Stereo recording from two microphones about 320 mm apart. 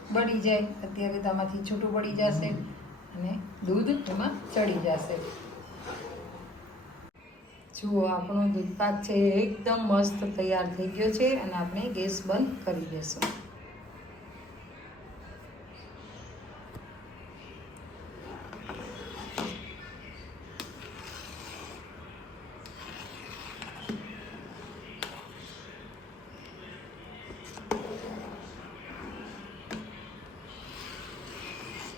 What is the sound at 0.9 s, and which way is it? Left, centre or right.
A woman's voice, left.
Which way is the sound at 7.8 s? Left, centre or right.
Centre.